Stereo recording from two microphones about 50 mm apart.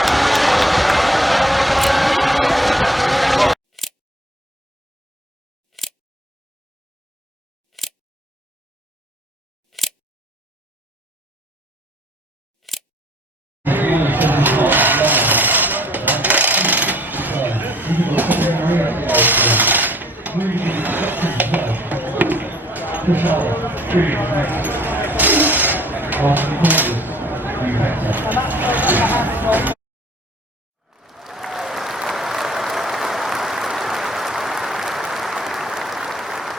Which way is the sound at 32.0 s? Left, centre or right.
Centre.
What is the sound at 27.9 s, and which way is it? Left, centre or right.
Vehicle, right.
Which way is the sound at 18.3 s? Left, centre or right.
Right.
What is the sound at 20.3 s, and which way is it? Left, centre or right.
Blender, right.